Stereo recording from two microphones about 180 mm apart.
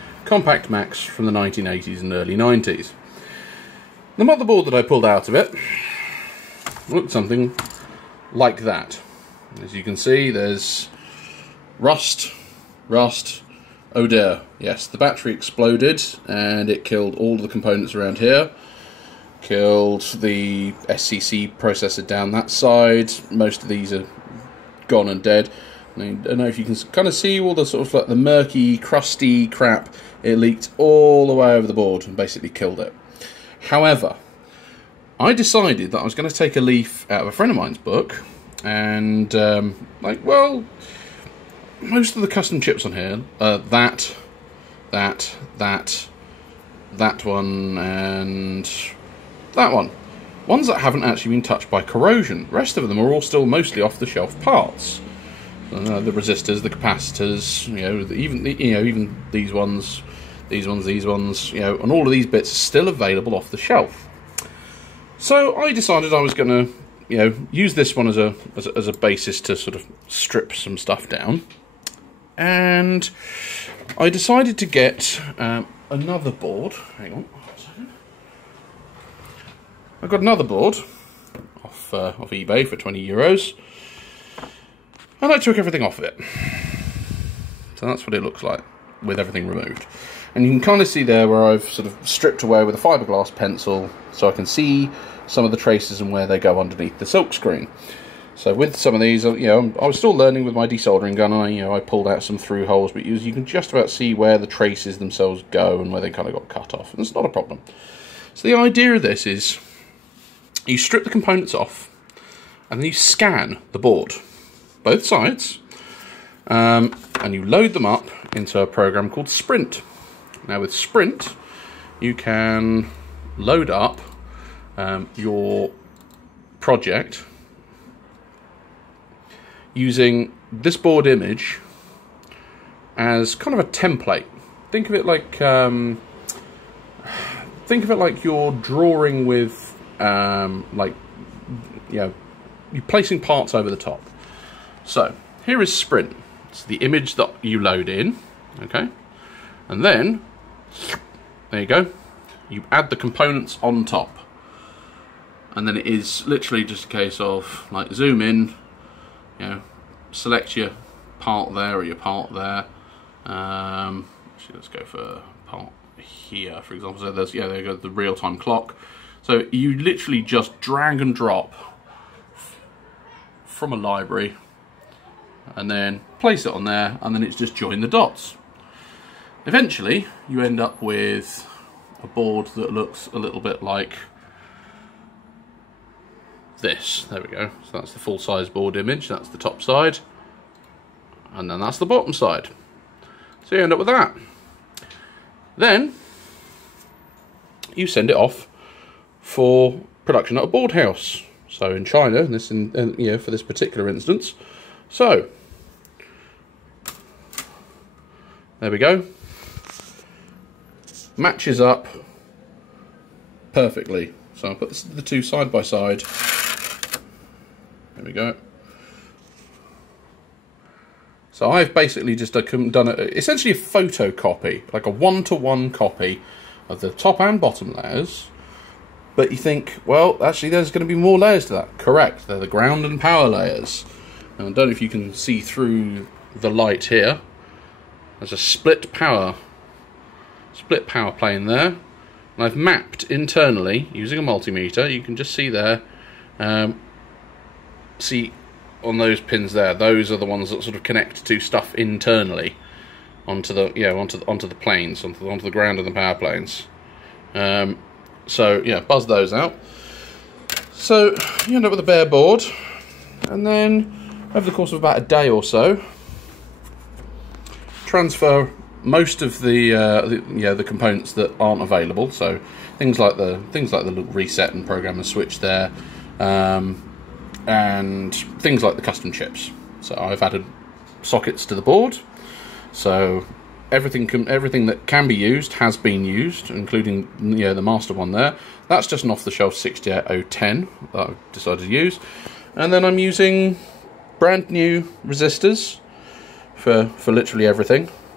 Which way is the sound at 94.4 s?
70° right (ahead or behind).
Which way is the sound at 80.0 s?
10° left (ahead or behind).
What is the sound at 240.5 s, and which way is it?
Speech, 5° right (ahead or behind).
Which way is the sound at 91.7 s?
25° right (ahead or behind).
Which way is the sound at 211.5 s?
30° right (ahead or behind).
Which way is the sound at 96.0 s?
45° right (ahead or behind).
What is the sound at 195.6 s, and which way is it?
Speech, 10° right (ahead or behind).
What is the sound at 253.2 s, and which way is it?
Speech, 5° right (ahead or behind).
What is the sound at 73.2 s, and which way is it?
Speech, 10° left (ahead or behind).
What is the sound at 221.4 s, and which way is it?
Speech, 5° right (ahead or behind).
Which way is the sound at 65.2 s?
15° right (ahead or behind).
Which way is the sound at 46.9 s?
5° right (ahead or behind).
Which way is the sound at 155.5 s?
5° right (ahead or behind).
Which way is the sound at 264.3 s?
40° left (ahead or behind).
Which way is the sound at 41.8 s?
15° right (ahead or behind).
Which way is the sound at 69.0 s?
5° right (ahead or behind).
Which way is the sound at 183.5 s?
5° right (ahead or behind).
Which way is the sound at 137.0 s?
15° right (ahead or behind).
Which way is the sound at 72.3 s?
45° left (ahead or behind).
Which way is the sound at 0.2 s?
15° right (ahead or behind).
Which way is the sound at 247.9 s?
5° right (ahead or behind).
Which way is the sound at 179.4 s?
5° right (ahead or behind).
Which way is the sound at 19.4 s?
40° right (ahead or behind).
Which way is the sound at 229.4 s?
Centre (ahead or behind).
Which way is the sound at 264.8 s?
15° left (ahead or behind).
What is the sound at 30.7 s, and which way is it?
Speech, 25° right (ahead or behind).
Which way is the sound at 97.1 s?
60° right (ahead or behind).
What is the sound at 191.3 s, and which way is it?
Speech, 5° right (ahead or behind).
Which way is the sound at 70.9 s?
15° left (ahead or behind).